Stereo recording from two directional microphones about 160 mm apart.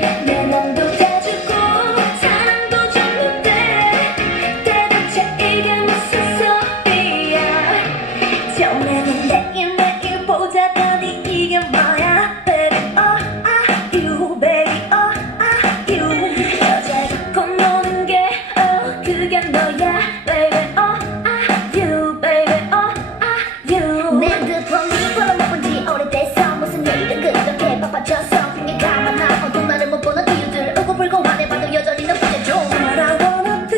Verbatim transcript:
내 맘도 다 죽고 사랑도 죽는데 대체 이게 무슨 소리야. 처음에는 매일매일 보자더니 이게 뭐야. Baby oh ah you baby oh ah you 여자 갖고 노는 게 oh 그게 너야. Baby oh ah you baby oh ah you 내 핸드폰이 번호 못 본 지 오래돼서 무슨 일이든 그렇게 바빠져서 핑계가 많아. 어두운 나를 못 보는 이유들 울고불고 화내봐도 여전히 너 보내줘.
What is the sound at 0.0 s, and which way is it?
Music, 50° left (ahead or behind).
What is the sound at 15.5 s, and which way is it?
Music, 40° left (ahead or behind).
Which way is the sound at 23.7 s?
40° left (ahead or behind).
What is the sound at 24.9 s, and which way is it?
Music, 35° left (ahead or behind).